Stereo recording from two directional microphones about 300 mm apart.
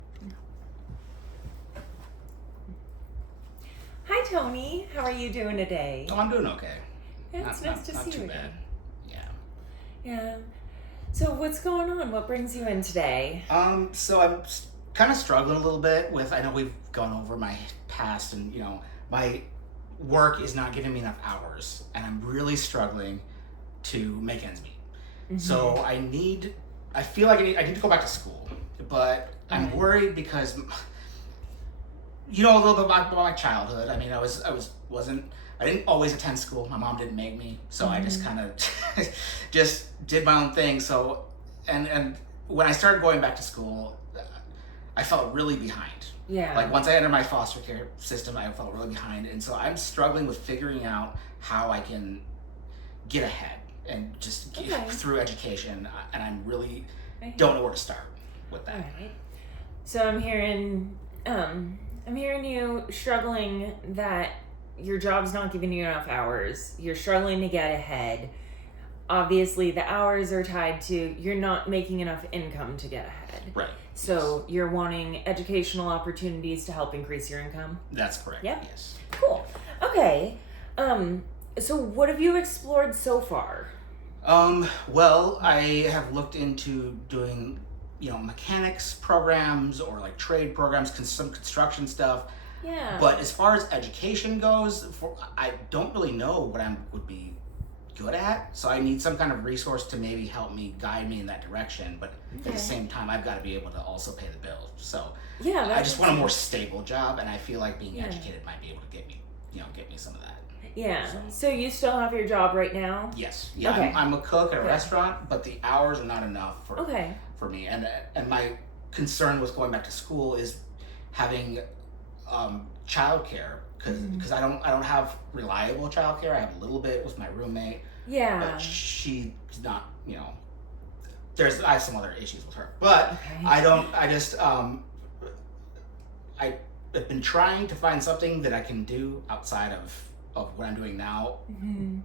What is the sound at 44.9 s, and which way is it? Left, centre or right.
Speech, right.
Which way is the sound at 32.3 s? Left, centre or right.
Right.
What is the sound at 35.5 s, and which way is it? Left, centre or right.
Speech, right.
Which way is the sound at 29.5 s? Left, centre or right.
Right.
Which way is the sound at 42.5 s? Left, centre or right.
Right.